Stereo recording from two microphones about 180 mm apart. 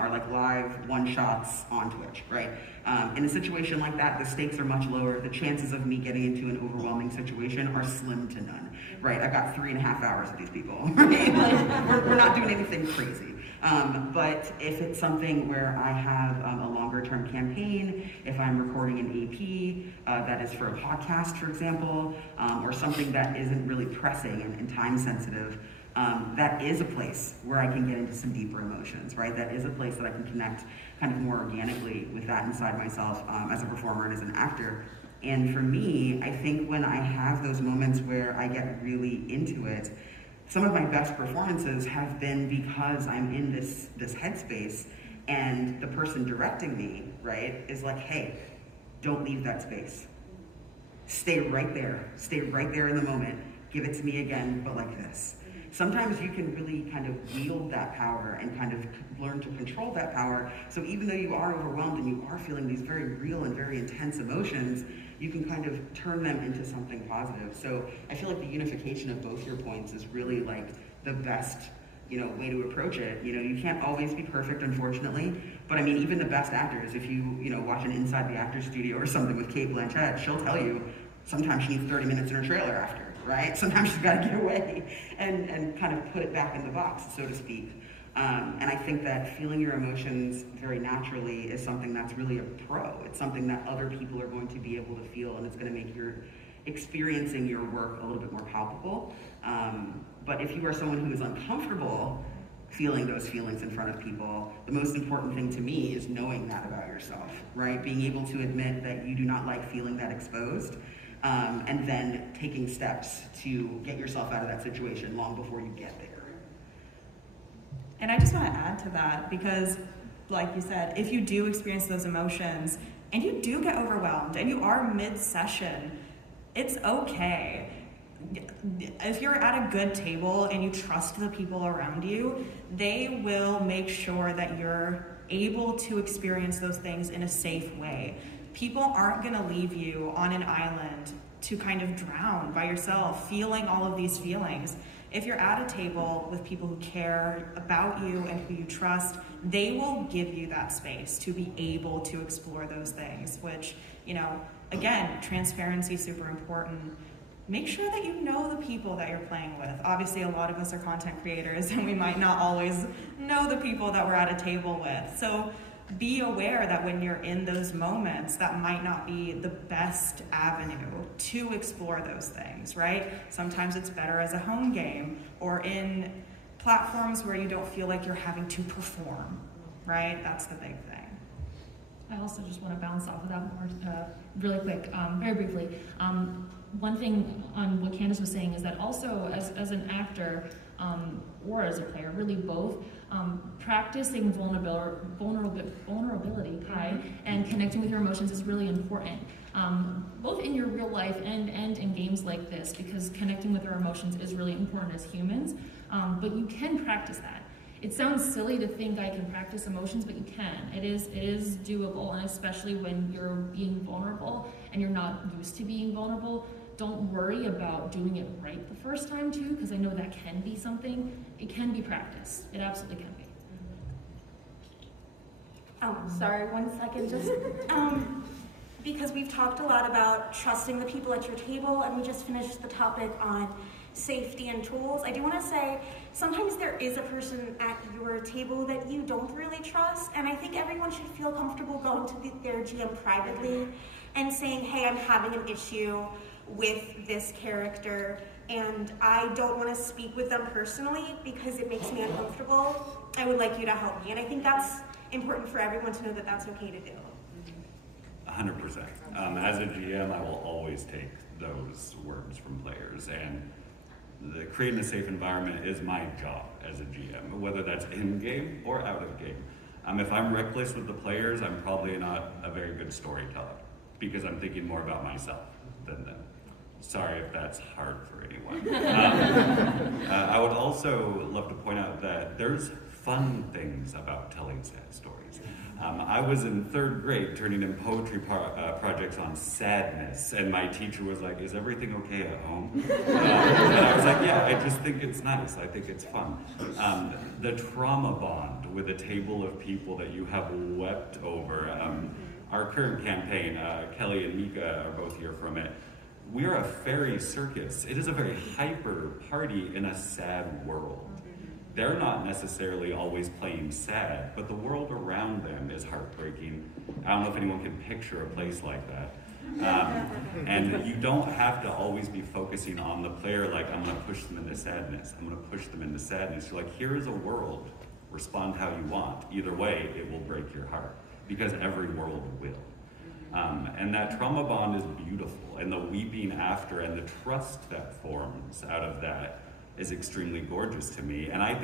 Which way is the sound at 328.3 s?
45° right (ahead or behind).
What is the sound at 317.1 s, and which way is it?
A man's voice, 45° right (ahead or behind).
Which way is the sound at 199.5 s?
45° right (ahead or behind).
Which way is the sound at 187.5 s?
45° right (ahead or behind).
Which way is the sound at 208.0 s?
40° right (ahead or behind).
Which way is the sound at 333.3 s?
45° right (ahead or behind).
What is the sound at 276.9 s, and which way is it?
A man's voice, 45° right (ahead or behind).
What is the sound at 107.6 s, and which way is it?
A man's voice, 40° right (ahead or behind).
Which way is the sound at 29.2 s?
45° right (ahead or behind).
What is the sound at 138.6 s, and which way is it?
Speech, 45° right (ahead or behind).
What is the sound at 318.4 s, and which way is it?
A man's voice, 45° right (ahead or behind).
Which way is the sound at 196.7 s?
45° right (ahead or behind).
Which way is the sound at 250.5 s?
40° right (ahead or behind).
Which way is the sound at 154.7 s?
45° right (ahead or behind).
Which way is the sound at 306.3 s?
45° right (ahead or behind).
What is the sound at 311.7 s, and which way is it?
A man's voice, 45° right (ahead or behind).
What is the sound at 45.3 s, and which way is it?
A man's voice, 40° right (ahead or behind).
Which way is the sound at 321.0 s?
45° right (ahead or behind).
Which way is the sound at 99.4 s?
40° right (ahead or behind).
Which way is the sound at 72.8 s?
45° right (ahead or behind).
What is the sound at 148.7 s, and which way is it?
Speech, 45° right (ahead or behind).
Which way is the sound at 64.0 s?
45° right (ahead or behind).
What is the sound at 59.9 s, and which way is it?
A man's voice, 40° right (ahead or behind).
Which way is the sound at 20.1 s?
40° right (ahead or behind).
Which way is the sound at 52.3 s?
45° right (ahead or behind).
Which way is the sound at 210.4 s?
45° right (ahead or behind).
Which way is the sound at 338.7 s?
45° right (ahead or behind).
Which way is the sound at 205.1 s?
45° right (ahead or behind).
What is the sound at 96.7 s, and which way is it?
A man's voice, 45° right (ahead or behind).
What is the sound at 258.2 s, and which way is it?
A man's voice, 45° right (ahead or behind).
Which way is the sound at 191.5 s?
45° right (ahead or behind).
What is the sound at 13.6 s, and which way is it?
A man's voice, 40° right (ahead or behind).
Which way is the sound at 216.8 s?
45° right (ahead or behind).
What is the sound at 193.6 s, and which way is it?
A woman's voice, 45° right (ahead or behind).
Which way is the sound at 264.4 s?
45° right (ahead or behind).